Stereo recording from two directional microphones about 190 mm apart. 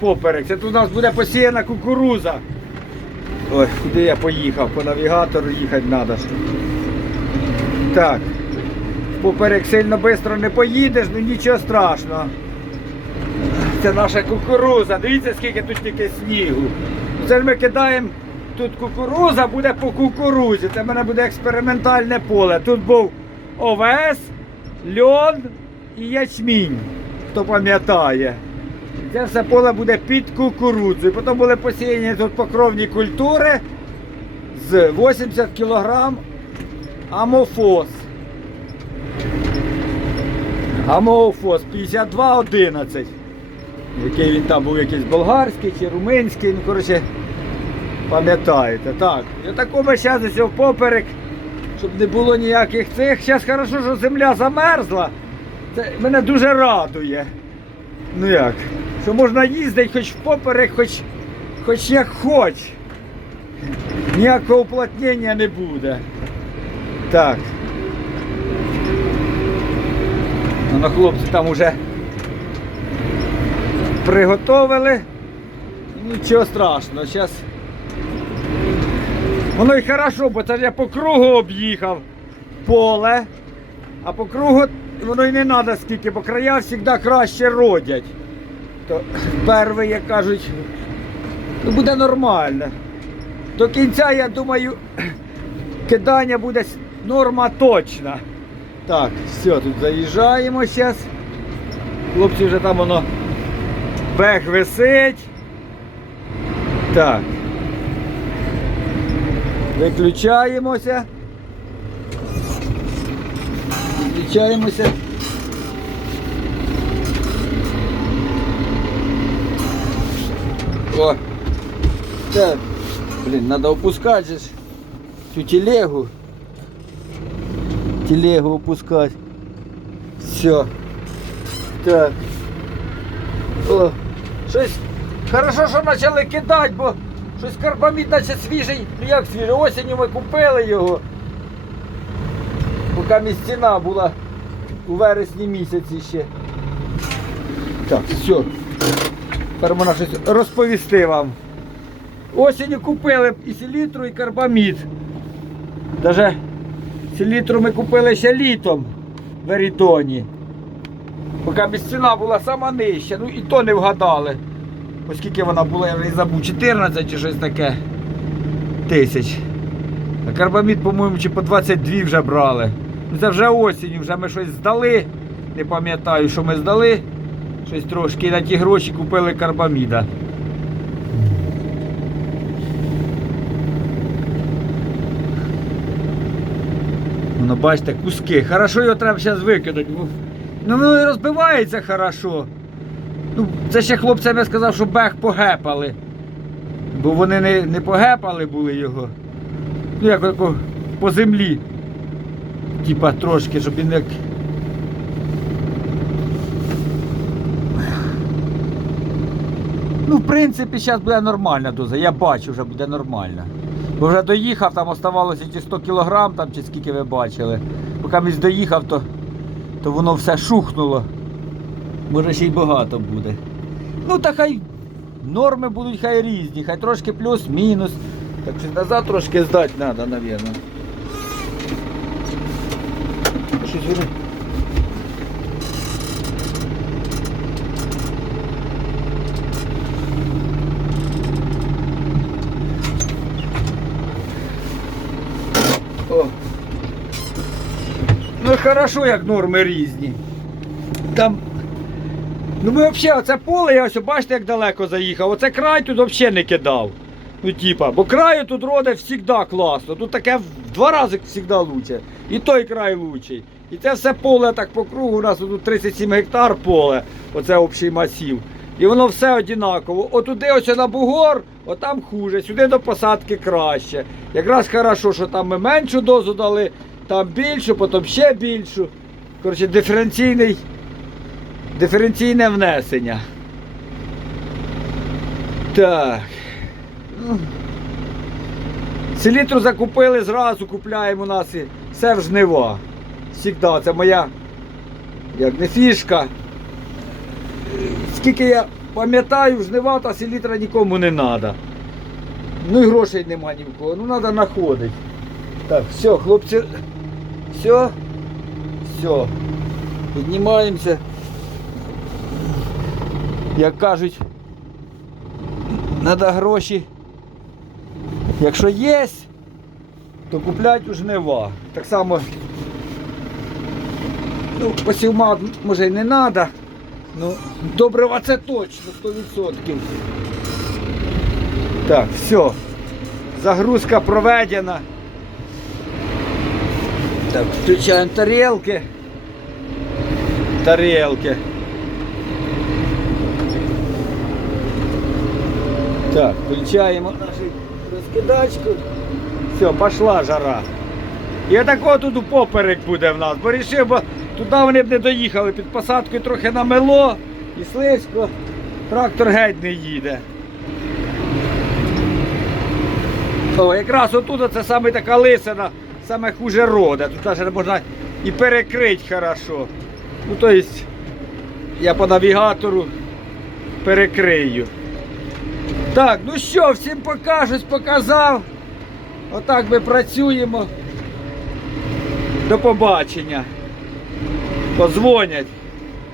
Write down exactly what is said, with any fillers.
поперек. Це тут у нас буде посіяна кукуруза. Ой, куди я поїхав? По навігатору їхати треба. Так. Поперек сильно швидко не поїдеш, ну нічого страшного. Це наша кукуруза. Дивіться, скільки тут тільки снігу. Це ж ми кидаємо, тут кукуруза буде по кукурузі. Це в мене буде експериментальне поле. Тут був овес, льон і ячмінь, хто пам'ятає. Це все поле буде під кукурудзою. Потім були посіяні тут покровні культури з вісімдесят кілограм амофос. Амофос п'ятдесят два одинадцять. Який він там був, якийсь болгарський чи румунський, ну коротше, пам'ятаєте. Так, і отако ми зараз ось поперек, щоб не було ніяких цих. Зараз хорошо, що земля замерзла. Це мене дуже радує. Ну як, що можна їздити хоч впоперек, хоч, хоч як хоч. Ніякого уплотнення не буде. Так. Ну, хлопці там уже приготовили. Нічого страшного. Зараз воно й хорошо, бо це ж я по кругу об'їхав поле, а по кругу воно й не треба скільки, бо края завжди краще родять. То перший, як кажуть, ну, буде нормально. До кінця, я думаю, кидання буде норма точна. Так, все, тут заїжджаємо зараз. Хлопці вже там воно бег висить. Так. Виключаємося. Виключаємося. О! Так. Блін, треба опускати же цю телегу. Телегу опускати. Все. Так. О, щось хорошо, що почали кидати, бо щось карбамід наче свіжий. Ну як свіжий? Осінню ми купили його. Поки ціна була у вересні місяці ще. Так, все. Тепер можна щось розповісти вам. Осінню купили і селітру, і карбамід. Даже селітру ми купили ще літом в Ерідоні. Поки ціна була сама нижча, ну і то не вгадали. Оскільки вона була, я не забув, чотирнадцять чи щось таке тисяч. А карбамід, по-моєму, чи по двадцять дві вже брали. Ну це вже осінню, вже ми щось здали. Не пам'ятаю, що ми здали. Щось трошки і на ті гроші купили карбаміда. Ну бачите, куски. Хорошо його треба зараз викидати. Ну воно і розбивається хорошо. Ну, це ще хлопцям я сказав, що бег погепали. Бо вони не, не погепали були його. Ну, як по, по землі. Типа трошки, щоб він як... Ну, в принципі, зараз буде нормальна доза. Я бачу, вже буде нормальна. Бо вже доїхав, там оставалося ті сто кілограм, там, чи скільки ви бачили. Поки місь доїхав, то, то воно все шухнуло. Може ще й багато буде. Ну, та хай норми будуть хай різні, хай трошки плюс-мінус. Так що назад трошки здати треба, мабуть. Щось вони... О. Ну хорошо, як норми різні. Там... Ну ми взагалі, оце поле, я ось, бачите, як далеко заїхав. Оце край тут взагалі не кидав. Ну типа, бо краю тут роде завжди класно. Тут таке в два рази завжди краще. І той край кращий. І це все поле так по кругу, у нас тут тридцять сім гектар поле, оце общий масив. І воно все однаково. Отуди ось на бугор, отам хуже, сюди до посадки краще. Якраз хорошо, що там ми меншу дозу дали, там більшу, потім ще більшу. Коротше, диференційний, диференційне внесення. Так. Селітру закупили, зразу купляємо у нас і все в жнива. Всігда, це моя, як не фішка. Скільки я пам'ятаю, жнива та селітра нікому не треба. Ну і грошей нема ні в кого, ну треба знаходити. Так, все, хлопці, все, все, піднімаємося. Як кажуть, треба гроші. Якщо є, то куплять у жнива. Так само, ну, посівмат може й не треба, ну, добрива це точно, сто відсотків. Так, все, загрузка проведена. Так, включаємо тарілки. Тарілки. Так, включаємо нашу розкидачку. Все, пішла жара. І отако тут поперек буде в нас. Бо рішив, бо туди вони б не доїхали. Під посадкою трохи намело і слизько. Трактор геть не їде. О, якраз отут це саме така лисина, саме хуже роде. Тут навіть можна і перекрити хорошо. Ну, то есть, я по навігатору перекрию. Так, ну що, всім пока, щось показав. Отак ми працюємо. До побачення. Подзвонять.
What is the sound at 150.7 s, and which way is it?
A man's voice, 10° left (ahead or behind).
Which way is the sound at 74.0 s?
10° left (ahead or behind).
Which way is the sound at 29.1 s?
5° right (ahead or behind).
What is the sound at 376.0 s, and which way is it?
A man's voice, 5° left (ahead or behind).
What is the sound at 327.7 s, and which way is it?
Speech, 25° left (ahead or behind).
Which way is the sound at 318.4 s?
35° right (ahead or behind).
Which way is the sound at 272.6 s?
Centre (ahead or behind).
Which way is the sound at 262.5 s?
10° right (ahead or behind).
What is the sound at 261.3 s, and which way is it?
Speech, 15° left (ahead or behind).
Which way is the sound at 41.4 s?
25° left (ahead or behind).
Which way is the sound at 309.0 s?
10° right (ahead or behind).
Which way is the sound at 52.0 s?
35° left (ahead or behind).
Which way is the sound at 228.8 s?
10° right (ahead or behind).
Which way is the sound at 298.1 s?
15° left (ahead or behind).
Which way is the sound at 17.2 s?
15° left (ahead or behind).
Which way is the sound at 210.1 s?
25° right (ahead or behind).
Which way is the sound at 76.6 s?
30° left (ahead or behind).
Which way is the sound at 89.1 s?
20° left (ahead or behind).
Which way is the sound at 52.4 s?
15° left (ahead or behind).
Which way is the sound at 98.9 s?
20° left (ahead or behind).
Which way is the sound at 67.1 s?
15° left (ahead or behind).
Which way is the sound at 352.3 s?
10° right (ahead or behind).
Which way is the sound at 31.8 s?
5° left (ahead or behind).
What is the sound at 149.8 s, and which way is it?
Speech, 25° left (ahead or behind).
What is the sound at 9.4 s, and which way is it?
Speech, 5° left (ahead or behind).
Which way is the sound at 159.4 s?
15° left (ahead or behind).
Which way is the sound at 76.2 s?
20° left (ahead or behind).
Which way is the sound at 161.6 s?
Centre (ahead or behind).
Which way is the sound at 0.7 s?
25° left (ahead or behind).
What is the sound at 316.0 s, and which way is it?
Speech, 35° right (ahead or behind).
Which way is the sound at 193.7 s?
5° left (ahead or behind).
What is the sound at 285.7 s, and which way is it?
Speech, centre (ahead or behind).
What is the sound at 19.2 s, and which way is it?
Speech, 10° left (ahead or behind).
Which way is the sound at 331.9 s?
10° left (ahead or behind).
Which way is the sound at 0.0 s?
5° left (ahead or behind).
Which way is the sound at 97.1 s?
25° left (ahead or behind).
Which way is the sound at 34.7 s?
20° left (ahead or behind).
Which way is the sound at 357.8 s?
20° right (ahead or behind).